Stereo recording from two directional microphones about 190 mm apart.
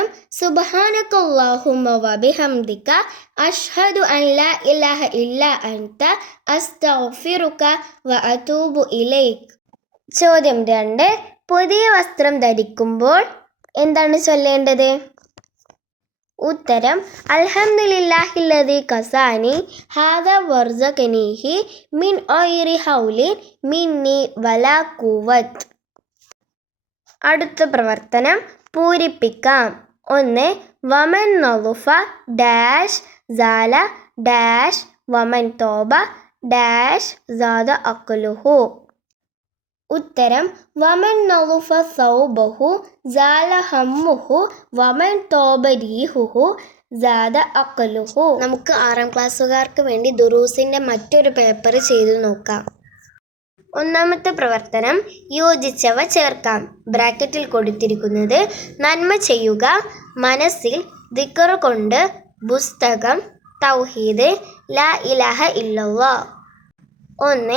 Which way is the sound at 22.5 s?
30° right (ahead or behind).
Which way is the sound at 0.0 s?
45° right (ahead or behind).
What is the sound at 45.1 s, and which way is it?
Speech, 40° right (ahead or behind).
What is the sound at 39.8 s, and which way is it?
A child's voice, 40° right (ahead or behind).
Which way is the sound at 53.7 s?
10° right (ahead or behind).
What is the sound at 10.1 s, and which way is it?
A child's voice, 15° right (ahead or behind).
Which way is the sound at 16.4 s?
20° right (ahead or behind).